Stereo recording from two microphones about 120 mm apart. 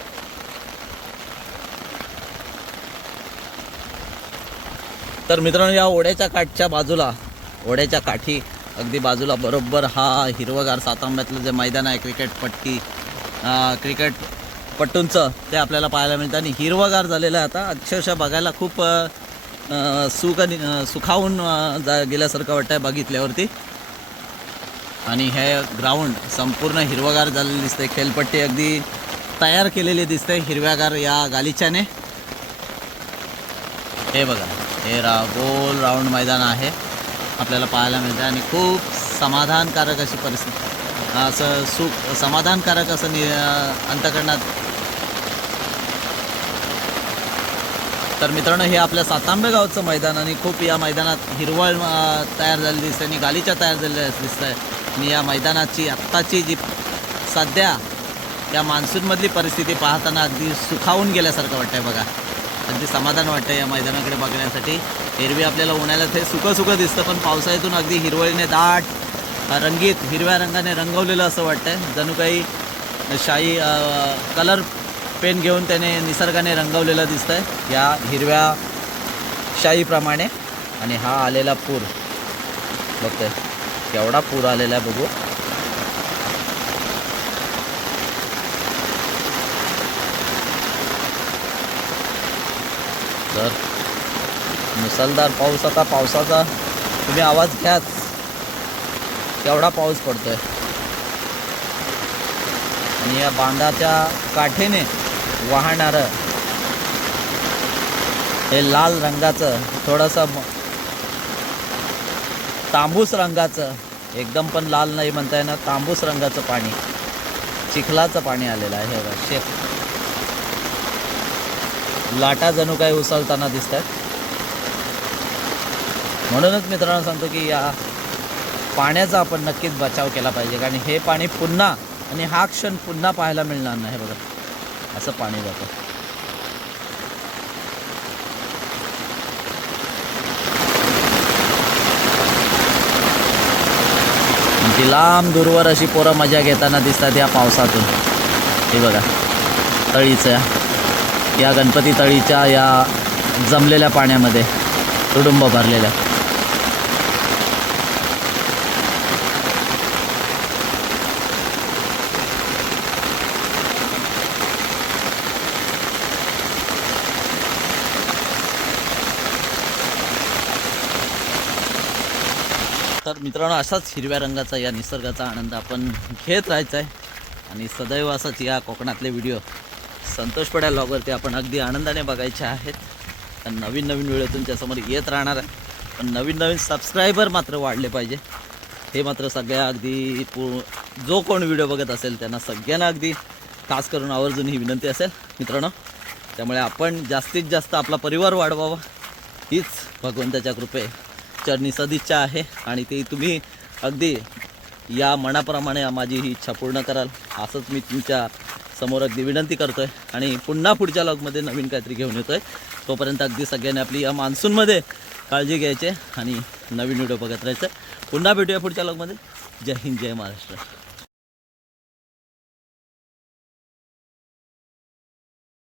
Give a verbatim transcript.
तर मित्रांनो, या ओढ्याच्या काठच्या बाजूला, ओढ्याच्या काठी अगदी बाजूला बरोबर हा हिरवगार सातांब्यातलं जे मैदान आहे क्रिकेट पट्टी, क्रिकेट पट्टूंचं, ते आपल्याला पाहायला मिळतं आणि हिरवगार झालेलं आहे. आता अक्षरशः बघायला खूप सुख सुखावून जा गेल्यासारखं वाटतं आहे बघितल्यावरती. आणि हे ग्राउंड संपूर्ण हिरवगार झालेलं दिसतंय. खेळपट्टी अगदी तयार केलेली दिसते हिरव्यागार या गालिच्याने. हे बघा, हे रा गोल राऊंड मैदान आहे आपल्याला पाहायला मिळतं आणि खूप समाधानकारक अशी परिस्थिती, असं सुख समाधानकारक असं नि अंतःकरणात. तर मित्रांनो, हे आपल्या सातांबे गावचं मैदान आणि खूप या मैदानात हिरवळ तयार झालेली दिसते आणि गालिचा तयार झालेल्या दिसत आहे. आणि या मैदानाची आत्ताची जी सध्या या मान्सूनमधली परिस्थिती पाहताना अगदी सुखावून गेल्यासारखं वाटतं आहे बघा. अगदी समाधान वाटतं या मैदानाकडे बघण्यासाठी. एरवी आपल्याला उन्हाळ्यात हे सुकं सुकं दिसतं, पण पावसाळ्यातून अगदी हिरवळीने दाट रंगीत हिरव्या रंगाने रंगवलेलं असं वाटतं. जणू काही शाई कलर पेन घेऊन त्याने निसर्गाने रंगवलेलं दिसतं आहे या हिरव्या शाईप्रमाणे. आणि हा आलेला पूर बघतोय, केवढा पूर आलेला आहे बघू. तर मुसळधार पाऊस, आता पावसाचा तुम्ही आवाज घ्याच, केवढा पाऊस पडतोय. आणि या बांधाच्या काठेने वाहणारं हे लाल रंगाचं, थोडंसं तांबूस रंगाचं, एकदम पण लाल नाही म्हणता येणार, तांबूस रंगाचं पाणी, चिखलाचं पाणी आलेलं आहे. हे शेत लाटा जणू काही उसळताना दिसतात. म्हणूनच मित्रांनो सांगतो की या पाण्याचा आपण नक्कीच बचाव केला पाहिजे, कारण हे पाणी पुन्हा आणि हा क्षण पुन्हा पाहायला मिळणार नाही. बघा, असं पाणी जातं. ती लांब दूरवर अशी पोरं मजा घेताना दिसतात या पावसातून. हे बघा, तळीच्या या गणपती तळीच्या या जमलेल्या पाण्यामध्ये तुडुंब भरलेल्या. तर मित्रांनो, असाच हिरव्या रंगाचा या निसर्गाचा आनंद आपण घेत राहायचा आहे आणि सदैव असाच या कोकणातले व्हिडिओ संतोष पड्याल ब्लॉगवरती आपण अगदी आनंदाने बघायचे आहेत. तर नवीन नवीन व्हिडिओ तुमच्यासमोर येत राहणार आहे, पण नवीन नवीन सबस्क्रायबर मात्र वाढले पाहिजे. हे मात्र सगळ्या अगदी पू जो कोण व्हिडिओ बघत असेल त्यांना सगळ्यांना अगदी खास करून आवर्जून ही विनंती असेल मित्रांनो. त्यामुळे आपण जास्तीत जास्त आपला परिवार वाढवावा हीच भगवंताच्या कृपे चरणी सदिच्छा आहे. आणि ती तुम्ही अगदी या मनाप्रमाणे माझी ही इच्छा पूर्ण कराल असंच मी तुमच्या समोर अगदी विनंती करतो आहे. आणि पुन्हा पुढच्या लॉगमध्ये नवीन काहीतरी घेऊन येतो आहे. तोपर्यंत अगदी सगळ्यांनी आपली या मान्सूनमध्ये काळजी घ्यायची आणि नवीन व्हिडिओ बघत राहायचं. पुन्हा भेटूया पुढच्या लॉगमध्ये. जय हिंद, जय महाराष्ट्र.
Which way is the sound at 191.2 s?
Centre (ahead or behind).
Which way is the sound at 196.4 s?
5° left (ahead or behind).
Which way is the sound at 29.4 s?
10° left (ahead or behind).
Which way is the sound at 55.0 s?
5° left (ahead or behind).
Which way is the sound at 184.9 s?
10° left (ahead or behind).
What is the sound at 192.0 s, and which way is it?
Speech, 10° left (ahead or behind).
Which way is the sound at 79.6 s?
15° left (ahead or behind).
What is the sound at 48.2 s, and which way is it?
Speech, 5° left (ahead or behind).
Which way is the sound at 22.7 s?
10° left (ahead or behind).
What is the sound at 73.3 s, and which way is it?
Speech, 10° left (ahead or behind).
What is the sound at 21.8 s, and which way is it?
Speech, 5° left (ahead or behind).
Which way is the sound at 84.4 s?
15° left (ahead or behind).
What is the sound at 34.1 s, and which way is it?
Speech, 5° left (ahead or behind).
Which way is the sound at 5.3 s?
10° left (ahead or behind).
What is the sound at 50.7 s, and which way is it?
Speech, 10° left (ahead or behind).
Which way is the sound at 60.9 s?
5° left (ahead or behind).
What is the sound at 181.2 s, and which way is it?
Speech, centre (ahead or behind).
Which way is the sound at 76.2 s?
5° left (ahead or behind).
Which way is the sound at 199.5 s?
5° left (ahead or behind).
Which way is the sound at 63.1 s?
10° left (ahead or behind).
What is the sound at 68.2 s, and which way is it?
Speech, 5° left (ahead or behind).